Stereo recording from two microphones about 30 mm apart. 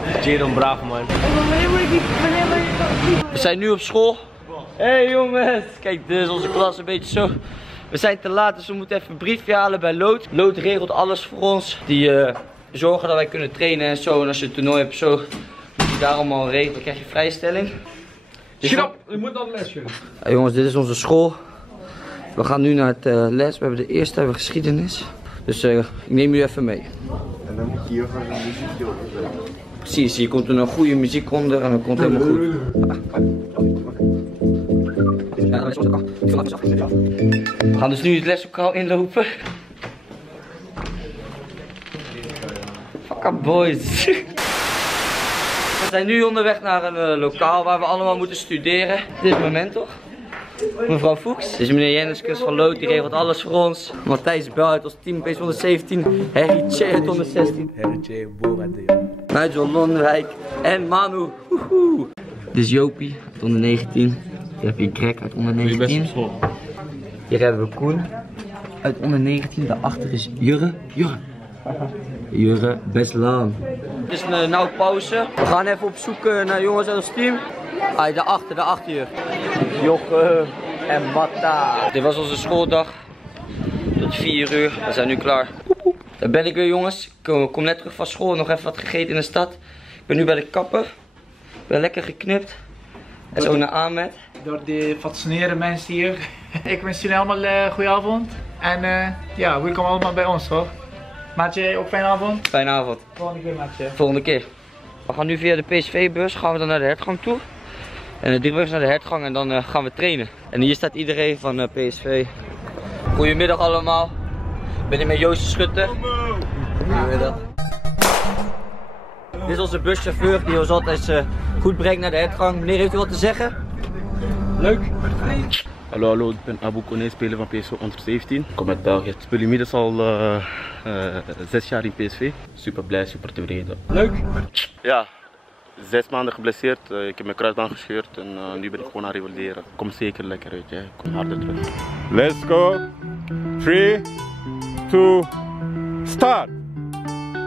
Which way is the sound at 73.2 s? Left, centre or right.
Right.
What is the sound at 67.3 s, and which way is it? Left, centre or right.
A man's voice, centre.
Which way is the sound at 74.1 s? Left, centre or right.
Centre.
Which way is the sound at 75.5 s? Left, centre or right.
Left.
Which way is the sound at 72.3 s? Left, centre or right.
Right.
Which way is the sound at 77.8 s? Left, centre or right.
Centre.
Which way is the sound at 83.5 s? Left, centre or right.
Centre.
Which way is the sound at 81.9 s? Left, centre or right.
Centre.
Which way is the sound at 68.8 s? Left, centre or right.
Right.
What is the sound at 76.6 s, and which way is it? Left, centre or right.
A man's voice, left.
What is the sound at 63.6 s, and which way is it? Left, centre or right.
A man's voice, left.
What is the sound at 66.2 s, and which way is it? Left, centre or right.
Speech, centre.